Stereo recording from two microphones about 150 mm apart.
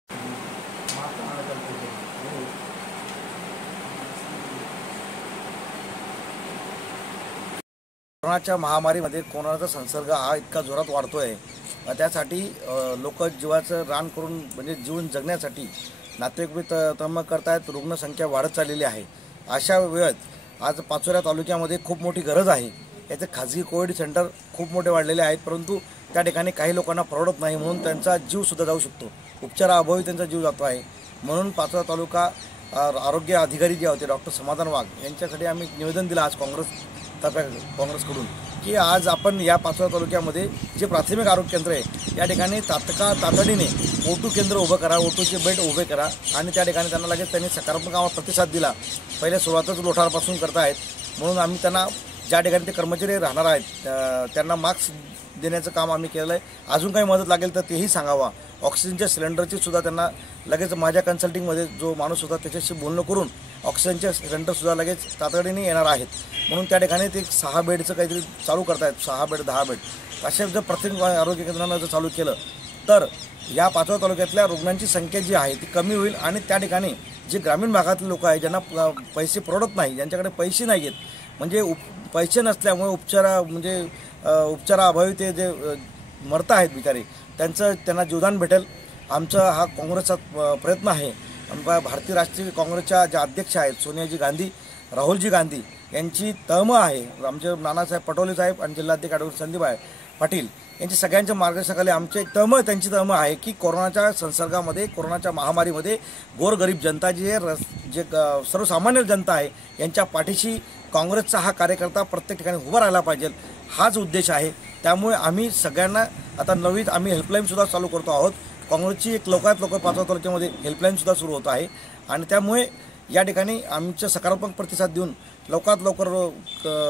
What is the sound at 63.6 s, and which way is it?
Speech, 5° right (ahead or behind).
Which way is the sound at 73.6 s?
Centre (ahead or behind).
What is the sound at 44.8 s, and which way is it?
A man's voice, 5° right (ahead or behind).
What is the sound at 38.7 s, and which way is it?
Speech, centre (ahead or behind).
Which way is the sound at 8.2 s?
Centre (ahead or behind).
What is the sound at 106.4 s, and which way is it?
A man's voice, 5° right (ahead or behind).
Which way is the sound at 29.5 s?
Centre (ahead or behind).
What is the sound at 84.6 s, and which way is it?
Speech, centre (ahead or behind).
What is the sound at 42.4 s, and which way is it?
A man's voice, centre (ahead or behind).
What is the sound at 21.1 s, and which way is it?
Speech, centre (ahead or behind).